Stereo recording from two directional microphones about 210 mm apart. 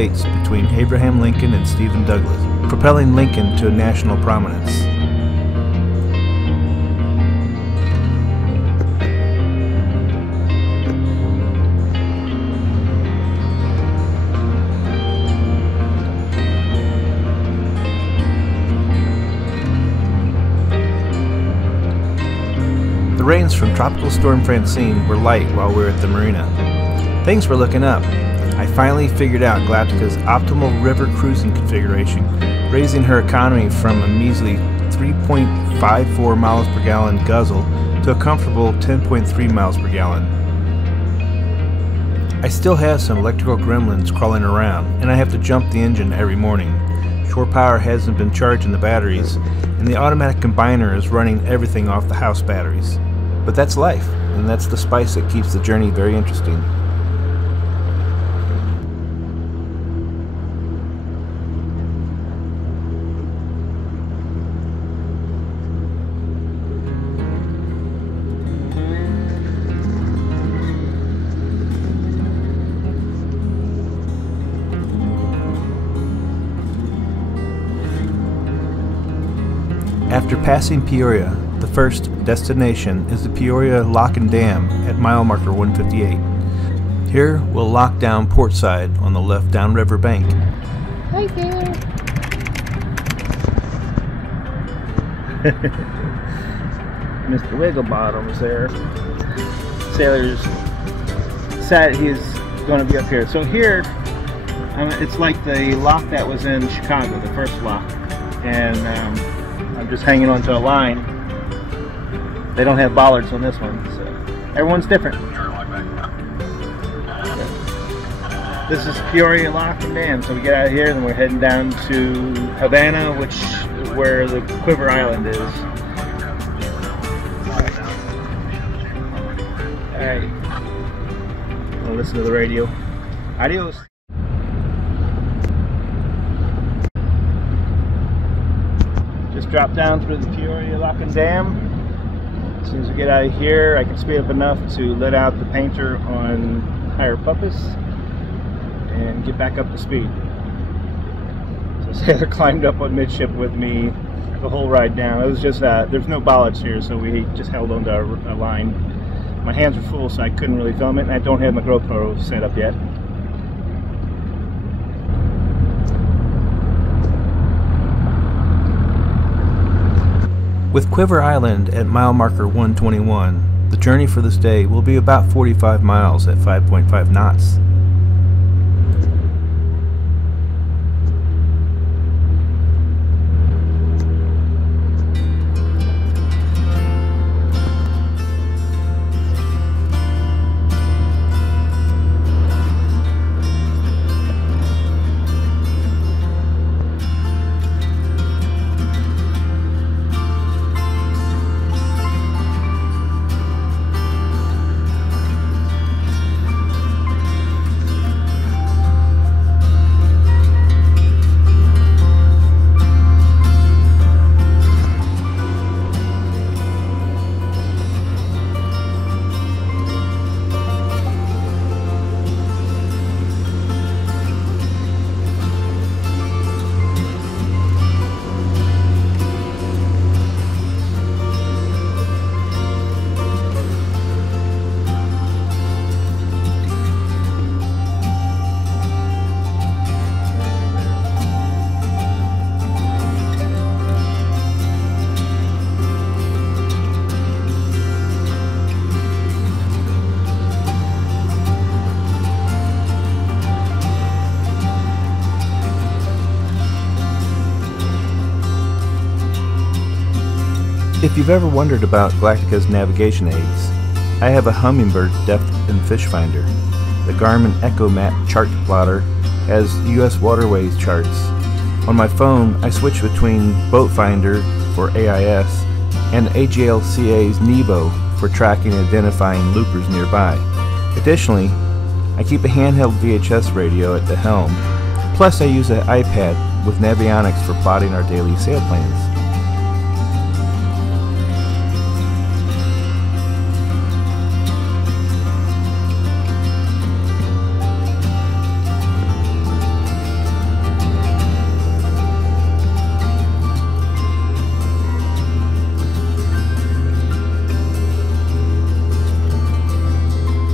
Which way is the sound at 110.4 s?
5° right (ahead or behind).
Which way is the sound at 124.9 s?
15° right (ahead or behind).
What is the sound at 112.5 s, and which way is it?
Speech, 15° right (ahead or behind).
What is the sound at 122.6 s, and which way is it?
Speech, 15° right (ahead or behind).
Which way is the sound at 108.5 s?
15° right (ahead or behind).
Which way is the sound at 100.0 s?
20° right (ahead or behind).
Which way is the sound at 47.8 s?
Centre (ahead or behind).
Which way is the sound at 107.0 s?
Centre (ahead or behind).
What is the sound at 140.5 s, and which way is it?
Speech, 30° right (ahead or behind).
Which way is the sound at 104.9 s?
15° right (ahead or behind).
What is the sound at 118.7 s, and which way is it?
Speech, 10° right (ahead or behind).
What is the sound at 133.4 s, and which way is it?
Speech, 15° right (ahead or behind).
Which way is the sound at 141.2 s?
15° right (ahead or behind).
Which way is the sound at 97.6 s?
15° right (ahead or behind).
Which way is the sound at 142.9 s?
15° right (ahead or behind).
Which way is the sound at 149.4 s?
15° right (ahead or behind).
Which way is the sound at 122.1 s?
Centre (ahead or behind).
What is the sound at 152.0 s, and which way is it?
Speech, 15° right (ahead or behind).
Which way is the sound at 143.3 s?
15° right (ahead or behind).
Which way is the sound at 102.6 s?
15° right (ahead or behind).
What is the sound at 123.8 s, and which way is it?
Speech, centre (ahead or behind).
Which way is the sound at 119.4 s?
15° right (ahead or behind).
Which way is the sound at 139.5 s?
15° right (ahead or behind).